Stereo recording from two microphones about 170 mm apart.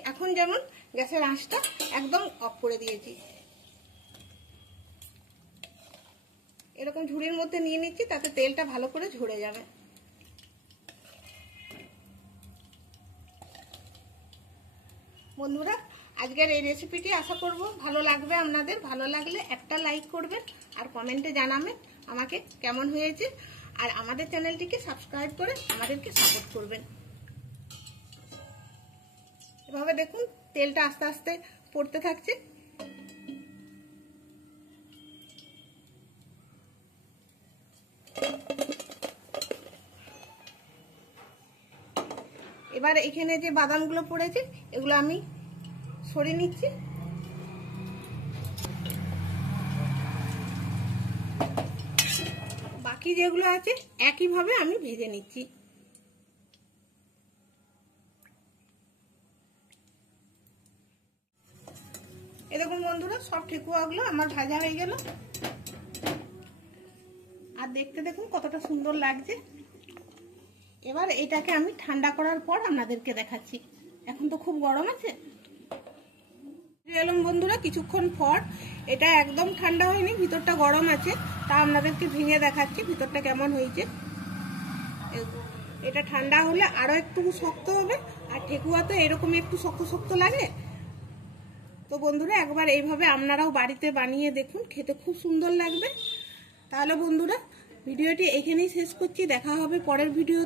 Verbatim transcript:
এখন যেমন গ্যাসের আঁচটা একদম অফ করে দিয়েছি, এরকম ঝুড়ির মধ্যে নিয়ে নিচ্ছি, তাতে তেলটা ভালো করে ঝরে যাবে। বন্ধুরা, আজকের এই রেসিপিটি আশা করব ভালো লাগবে আপনাদের। ভালো লাগলে একটা লাইক করবেন আর কমেন্টে জানাবেন আমাকে কেমন হয়েছে, আর আমাদের চ্যানেলটিকে সাবস্ক্রাইব করে আমাদেরকে সাপোর্ট করবেন। এভাবে দেখুন তেলটা আস্তে আস্তে পড়তে থাকছে। এবার এখানে যে বাদামগুলো পড়েছে এগুলো আমি সরিয়ে নিচ্ছি। বাকি যেগুলো আছে একইভাবে আমি ভেজে নিচ্ছি। এরকম বন্ধুরা সব ঠেকুয়াগুলো আমার ভাজা হয়ে গেল, আর দেখতে দেখুন কতটা সুন্দর লাগছে। এবার এটাকে আমি ঠান্ডা করার পর আপনাদেরকে দেখাচ্ছি, এখন তো খুব গরম আছে। এলাম বন্ধুরা কিছুক্ষণ পর, এটা একদম ঠান্ডা হয়নি, ভিতরটা গরম আছে, তা আপনাদেরকে ভেঙে দেখাচ্ছি ভিতরটা কেমন হয়েছে। এটা ঠান্ডা হলে আরো একটু শক্ত হবে, আর ঠেকুয়া তো এরকম একটু শক্ত শক্ত লাগে। তো বন্ধুরা একবার এইভাবে আপনারাও বাড়িতে বানিয়ে দেখুন, খেতে খুব সুন্দর লাগবে। তাহলে বন্ধুরা ভিডিওটি এখানেই শেষ করছি, দেখা হবে পরের ভিডিও।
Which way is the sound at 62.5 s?
55° right (ahead or behind).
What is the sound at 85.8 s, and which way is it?
A woman's voice, 70° right (ahead or behind).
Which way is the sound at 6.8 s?
55° right (ahead or behind).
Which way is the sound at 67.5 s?
65° right (ahead or behind).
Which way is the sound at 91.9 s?
75° right (ahead or behind).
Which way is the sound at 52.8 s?
55° right (ahead or behind).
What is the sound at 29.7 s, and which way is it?
A woman's voice, 55° right (ahead or behind).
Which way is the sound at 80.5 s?
60° right (ahead or behind).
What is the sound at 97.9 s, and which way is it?
A woman's voice, 85° right.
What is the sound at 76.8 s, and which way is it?
A woman's voice, 60° right (ahead or behind).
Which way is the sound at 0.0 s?
60° right (ahead or behind).